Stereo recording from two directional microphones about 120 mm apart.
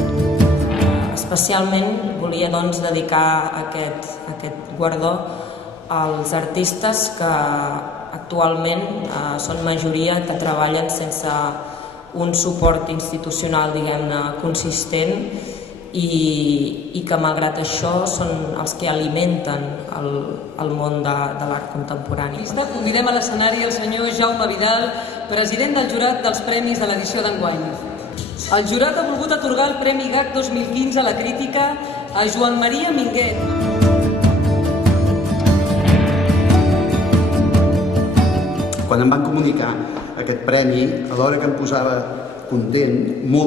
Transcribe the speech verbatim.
Especialment volia doncs, dedicar aquest, aquest guardó als artistes que actualment eh, són majoria que treballen sense un suport institucional, diguem-ne, consistent i, i que malgrat això són els que alimenten el, el món de, de l'art contemporani. Convidem a l'escenari el senyor Jaume Vidal, president del jurat dels premis de l'edició d'enguany. El jurat ha volgut atorgar el Premi G A C dos mil quinze a la crítica a Joan Maria Minguet. Quan em van comunicar aquest premi, a l'hora que em posava content, molt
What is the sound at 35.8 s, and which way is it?
Music, centre (ahead or behind).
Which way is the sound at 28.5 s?
50° left (ahead or behind).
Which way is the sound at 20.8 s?
50° left (ahead or behind).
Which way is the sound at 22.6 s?
50° left (ahead or behind).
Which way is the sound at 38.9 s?
50° left (ahead or behind).